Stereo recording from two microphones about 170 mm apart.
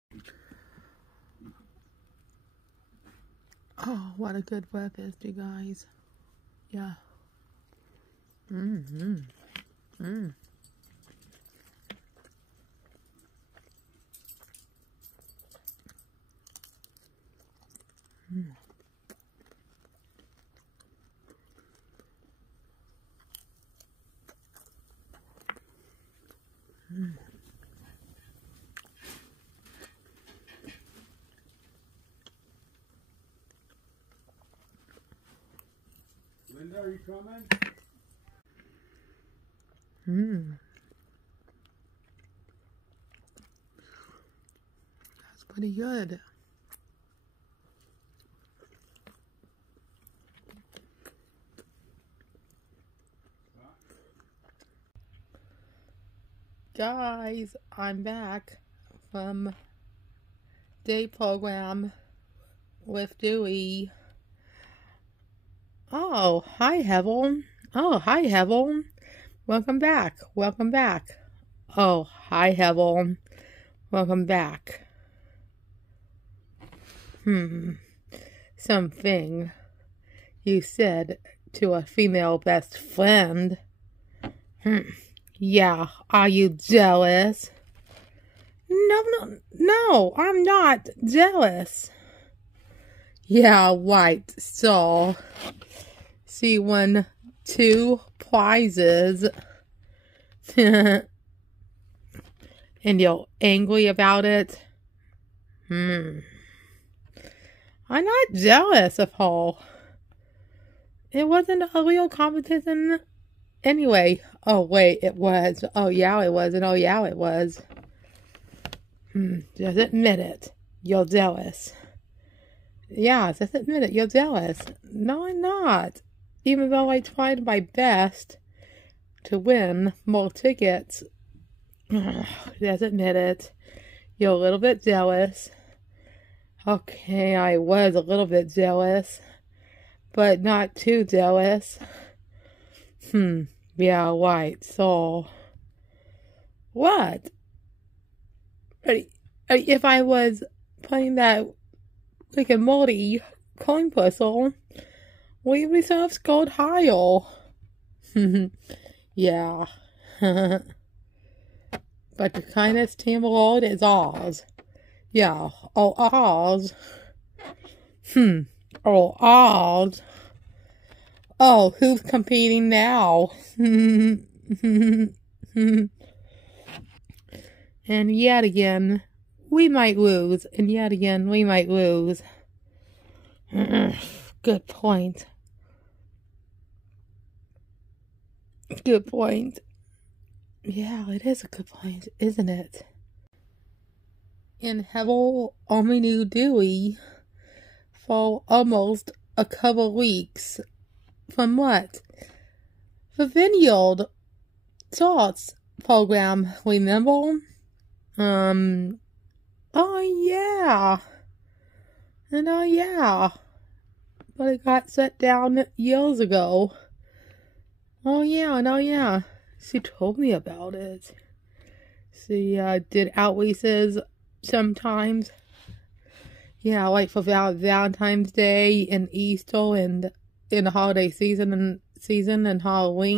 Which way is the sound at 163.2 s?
30° right (ahead or behind).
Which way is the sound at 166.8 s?
20° right (ahead or behind).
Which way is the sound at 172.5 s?
25° right (ahead or behind).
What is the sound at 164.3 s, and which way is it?
A woman's voice, 15° right (ahead or behind).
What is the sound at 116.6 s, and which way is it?
A woman's voice, 15° right (ahead or behind).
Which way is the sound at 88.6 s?
15° right (ahead or behind).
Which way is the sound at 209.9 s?
15° right (ahead or behind).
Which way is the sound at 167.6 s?
15° right (ahead or behind).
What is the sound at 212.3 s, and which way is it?
A woman's voice, 20° right (ahead or behind).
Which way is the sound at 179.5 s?
15° right (ahead or behind).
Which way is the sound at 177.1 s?
10° right (ahead or behind).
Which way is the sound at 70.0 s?
15° right (ahead or behind).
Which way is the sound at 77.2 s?
15° right (ahead or behind).